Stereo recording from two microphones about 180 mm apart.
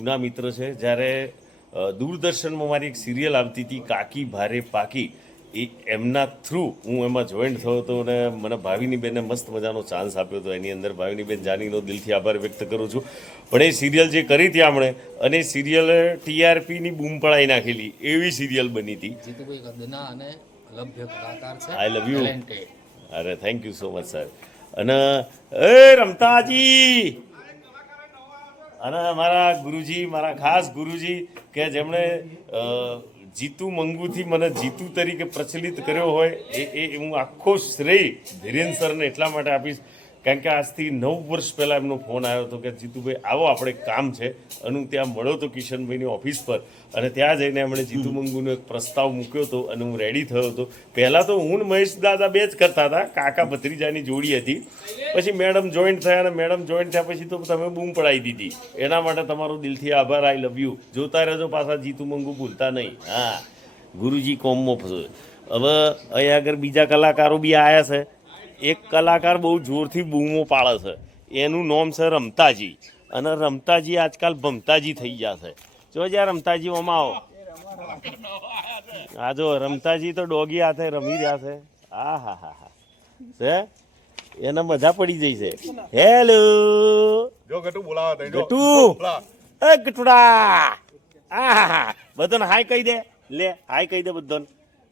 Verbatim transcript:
જૂના મિત્ર છે. જ્યારે દૂરદર્શનમાં મારી એક સિરિયલ આવતી હતી કાકી ભારે પાકી, એ એમના થ્રુ હું એમાં જોઈન્ટ થયો હતો અને મને ભાવિનીબેને મસ્ત મજાનો ચાન્સ આપ્યો હતો. એની અંદર ભાવિનીબેન જાનીનો દિલથી આભાર વ્યક્ત કરું છું. પણ એ સિરિયલ જે કરી હતી આપણે, અને એ સિરિયલ ટીઆરપીની બૂમ પડાઈ નાખેલી એવી સિરિયલ બની હતી. આઈ લવ યુ. અરે thank you so much sir. અને એ રમતાજી અને મારા ગુરુજી, મારા ખાસ ગુરુજી કે જેમણે જીતુ મંગુથી મને જીતુ તરીકે પ્રચલિત કર્યો હોય, એ એ હું આખો શ્રેય ધીરેન સરને એટલા માટે આપીશ કારણ કે આજથી નવ વર્ષ પહેલાં એમનો ફોન આવ્યો હતો કે જીતુભાઈ આવો, આપણે કામ છે. અને હું ત્યાં મળ્યો હતો કિશનભાઈની ઓફિસ પર, અને ત્યાં જઈને એમણે જીતુ મંગુનો એક પ્રસ્તાવ મૂક્યો હતો અને હું રેડી થયો હતો. પહેલાં તો હું મહેશ દાદા બે જ કરતા હતા, કાકા ભત્રીજાની જોડી હતી. પછી મેડમ જોઈન્ટ થયા, અને મેડમ જોઈન્ટ થયા પછી તો તમે બૂમ પડાવી દીધી. એના માટે તમારો દિલથી આભાર. આઈ લવ યુ. જોતા રહેજો પાછા જીતુ મંગુ ભૂલતા નહીં. હા, ગુરુજી કોમમાં ફસો. હવે અહીં આગળ બીજા કલાકારો બી આવ્યા છે. એક કલાકાર બહુ જોરથી બૂમો પાડે છે, એનું નામ છે રમતાજી. અને રમતાજી આજકાલ ભમતાજી થઈ ગયા છે. જો જ્યાં રમતાજી ઓમાં આવો. હા જો રમતાજી તો ડોગી હાથે રમી રહ્યા છે. હા હા હા હા છે, એને મજા પડી જઈ છે. હેલો ગટુ, એ ગટુડા, હા હા હા, બધાને હાય કહી દે. લે હાય કહી દે બધાને.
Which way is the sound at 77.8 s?
50° left (ahead or behind).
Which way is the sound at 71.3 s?
Centre (ahead or behind).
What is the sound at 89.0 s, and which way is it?
A man's voice, centre (ahead or behind).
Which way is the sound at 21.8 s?
Centre (ahead or behind).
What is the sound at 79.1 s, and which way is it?
A man's voice, centre (ahead or behind).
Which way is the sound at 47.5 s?
Centre (ahead or behind).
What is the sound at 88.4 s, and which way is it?
Speech, 20° right (ahead or behind).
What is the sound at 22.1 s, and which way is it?
A man's voice, 20° left (ahead or behind).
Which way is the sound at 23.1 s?
Centre (ahead or behind).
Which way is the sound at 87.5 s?
10° right (ahead or behind).